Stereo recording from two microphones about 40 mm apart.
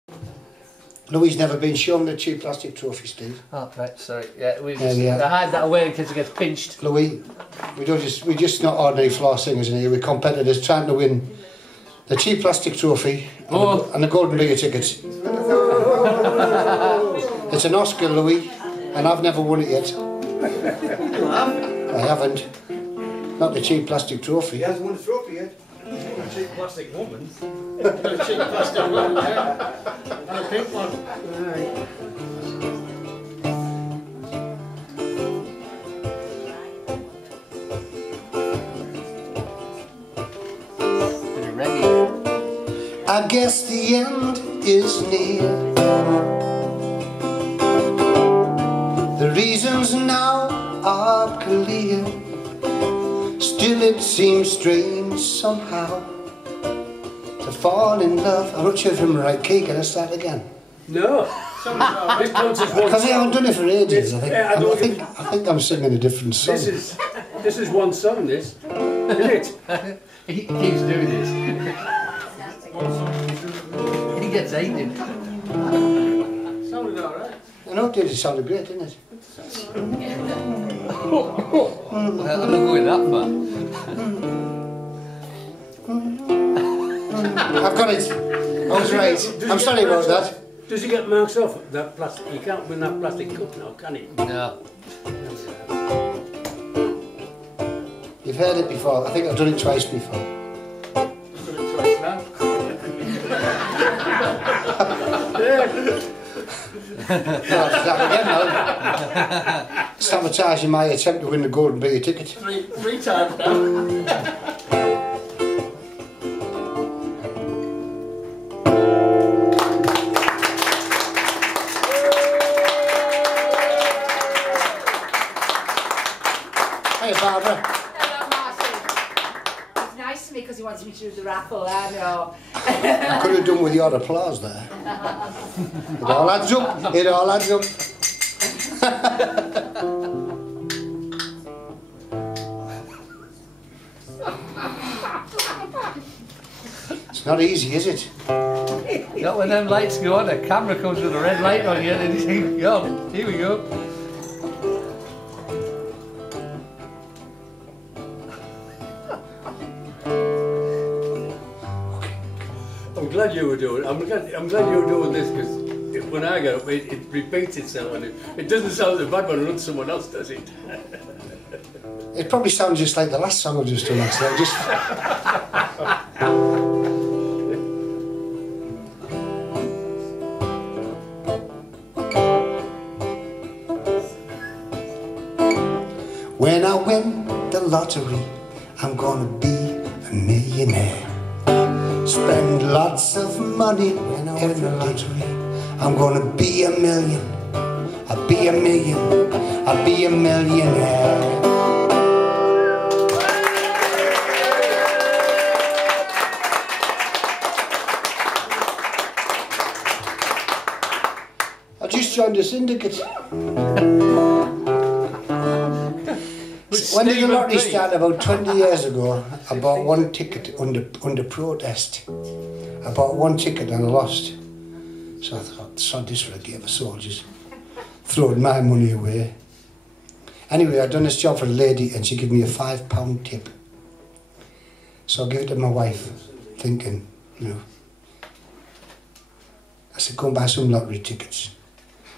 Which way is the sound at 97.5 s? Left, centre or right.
Left.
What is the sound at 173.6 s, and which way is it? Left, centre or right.
Speech, centre.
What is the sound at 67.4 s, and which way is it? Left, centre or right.
Speech, centre.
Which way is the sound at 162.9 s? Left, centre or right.
Centre.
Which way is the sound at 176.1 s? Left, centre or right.
Centre.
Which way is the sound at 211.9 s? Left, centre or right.
Centre.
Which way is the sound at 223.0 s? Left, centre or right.
Left.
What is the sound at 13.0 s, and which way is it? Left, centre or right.
A man's voice, centre.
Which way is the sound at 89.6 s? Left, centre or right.
Left.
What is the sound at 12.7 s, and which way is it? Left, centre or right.
Speech, left.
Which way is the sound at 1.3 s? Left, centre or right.
Centre.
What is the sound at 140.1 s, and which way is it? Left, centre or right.
Music, left.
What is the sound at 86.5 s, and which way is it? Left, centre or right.
Music, centre.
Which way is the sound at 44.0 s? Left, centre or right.
Left.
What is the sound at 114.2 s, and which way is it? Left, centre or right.
Music, centre.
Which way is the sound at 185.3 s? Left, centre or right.
Left.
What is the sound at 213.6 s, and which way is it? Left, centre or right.
Music, centre.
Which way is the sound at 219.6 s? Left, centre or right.
Centre.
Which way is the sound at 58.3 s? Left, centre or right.
Left.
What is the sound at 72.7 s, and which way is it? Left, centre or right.
Music, centre.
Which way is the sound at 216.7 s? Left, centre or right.
Centre.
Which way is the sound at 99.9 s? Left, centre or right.
Centre.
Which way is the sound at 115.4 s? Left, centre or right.
Left.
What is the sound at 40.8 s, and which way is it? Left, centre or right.
Music, centre.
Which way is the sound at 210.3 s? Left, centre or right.
Centre.